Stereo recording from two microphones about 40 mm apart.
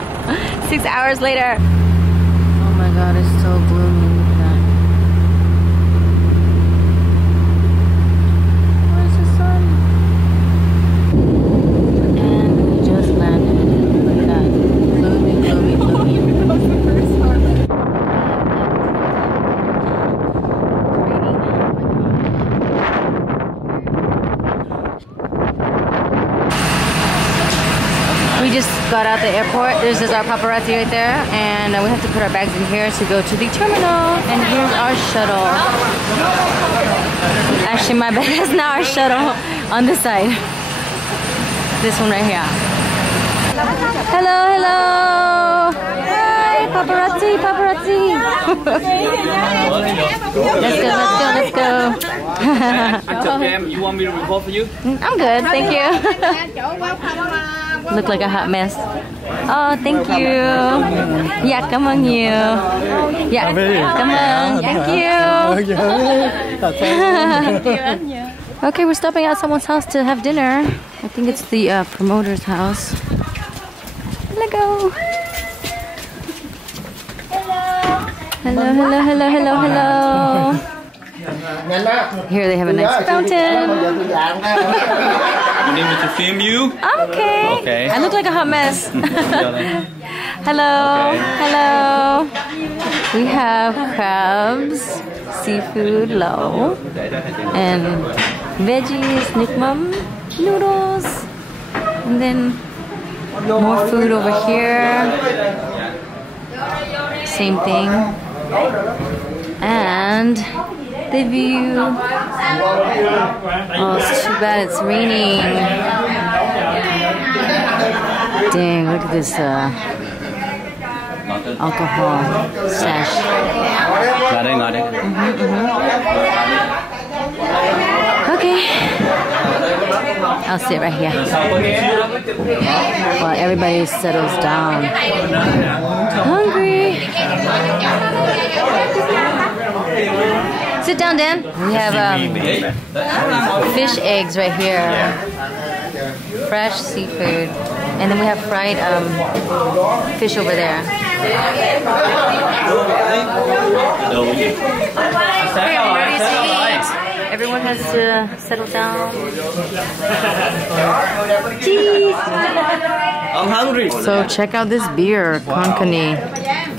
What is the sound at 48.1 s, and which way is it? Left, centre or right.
Chatter, right.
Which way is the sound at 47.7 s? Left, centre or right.
Centre.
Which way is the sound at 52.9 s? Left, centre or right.
Right.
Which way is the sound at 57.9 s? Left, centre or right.
Centre.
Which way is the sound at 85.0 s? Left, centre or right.
Centre.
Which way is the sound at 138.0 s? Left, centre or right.
Centre.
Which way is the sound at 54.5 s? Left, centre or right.
Centre.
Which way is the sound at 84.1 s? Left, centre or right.
Centre.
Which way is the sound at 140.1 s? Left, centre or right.
Centre.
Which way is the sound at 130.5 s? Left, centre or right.
Centre.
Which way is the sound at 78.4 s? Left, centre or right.
Centre.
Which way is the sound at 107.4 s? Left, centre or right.
Centre.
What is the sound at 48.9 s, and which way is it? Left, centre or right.
Speech, right.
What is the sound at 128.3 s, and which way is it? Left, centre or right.
Chatter, centre.